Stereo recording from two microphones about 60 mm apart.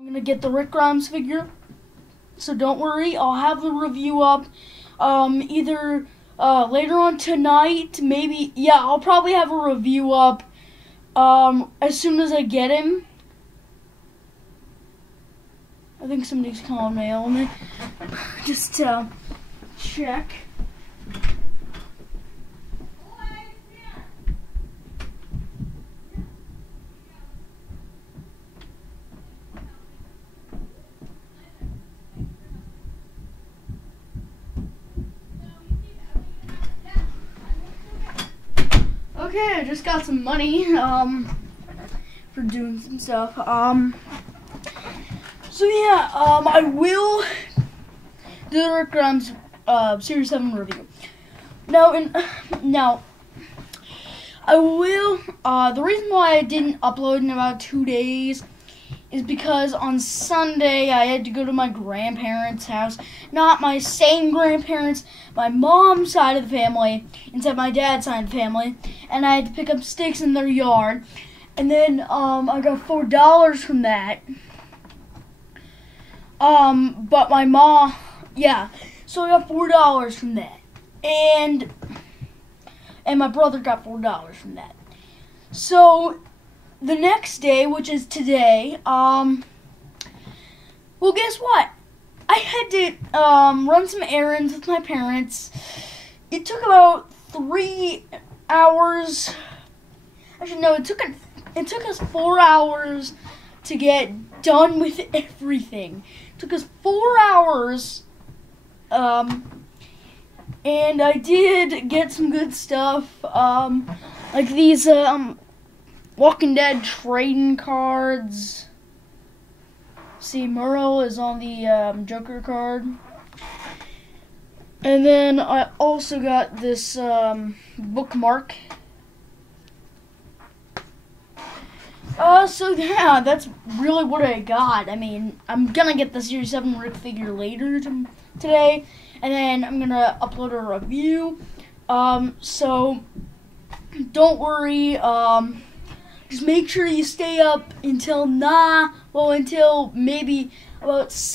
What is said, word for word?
I'm gonna get the Rick Grimes figure, so don't worry, I'll have the review up um, either uh, later on tonight, maybe, yeah, I'll probably have a review up um, as soon as I get him. I think somebody's calling me, let me just uh, check. Okay, I just got some money um, for doing some stuff. Um, so yeah, um, I will do the Rick Grimes uh, Series seven review. Now, in, now I will. Uh, the reason why I didn't upload in about two days is because on Sunday I had to go to my grandparents' house. Not my same grandparents, my mom's side of the family, instead of my dad's side of the family. And I had to pick up sticks in their yard. And then um, I got four dollars from that. Um, but my mom, yeah. So I got four dollars from that. And, and my brother got four dollars from that. So the next day, which is today, um, well, guess what? I had to um, run some errands with my parents. It took about three hours. Actually, no, it took a, it took us four hours to get done with everything. It took us four hours, um, and I did get some good stuff, um, like these um, Walking Dead trading cards. See, Merle is on the um, Joker card. And then I also got this um, bookmark. Uh, so yeah, that's really what I got. I mean, I'm gonna get the Series seven Rick figure later to, today. And then I'm gonna upload a review. Um, so don't worry. Um... Just make sure you stay up until nah, well, until maybe about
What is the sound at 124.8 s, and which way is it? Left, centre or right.
A woman's voice, centre.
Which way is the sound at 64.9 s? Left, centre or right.
Centre.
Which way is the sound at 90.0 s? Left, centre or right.
Centre.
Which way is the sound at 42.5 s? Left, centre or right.
Left.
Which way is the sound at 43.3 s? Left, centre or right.
Left.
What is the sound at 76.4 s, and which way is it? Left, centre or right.
A woman's voice, centre.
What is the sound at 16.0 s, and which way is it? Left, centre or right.
A woman's voice, centre.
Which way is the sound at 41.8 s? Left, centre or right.
Left.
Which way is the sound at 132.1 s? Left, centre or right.
Centre.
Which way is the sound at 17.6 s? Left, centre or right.
Left.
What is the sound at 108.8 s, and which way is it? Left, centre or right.
Speech, centre.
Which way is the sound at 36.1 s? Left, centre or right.
Left.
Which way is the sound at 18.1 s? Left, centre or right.
Left.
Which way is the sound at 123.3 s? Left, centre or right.
Centre.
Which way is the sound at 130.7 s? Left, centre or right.
Right.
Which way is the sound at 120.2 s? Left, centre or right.
Centre.